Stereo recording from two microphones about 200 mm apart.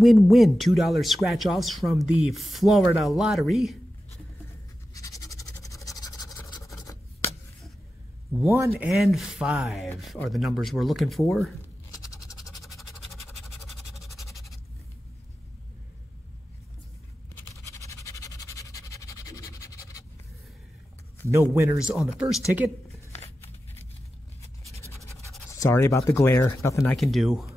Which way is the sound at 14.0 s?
Centre (ahead or behind).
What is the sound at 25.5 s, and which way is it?
Speech, 15° left (ahead or behind).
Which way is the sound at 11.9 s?
15° left (ahead or behind).